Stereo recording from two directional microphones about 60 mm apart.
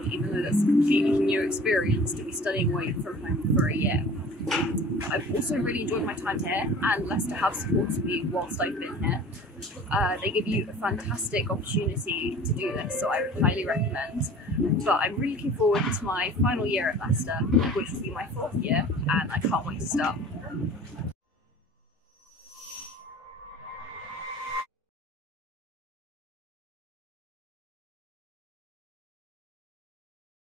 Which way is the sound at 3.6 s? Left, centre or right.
Right.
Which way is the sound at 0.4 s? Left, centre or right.
Centre.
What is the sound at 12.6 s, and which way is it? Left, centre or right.
Speech, centre.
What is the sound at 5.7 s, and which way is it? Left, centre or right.
Speech, right.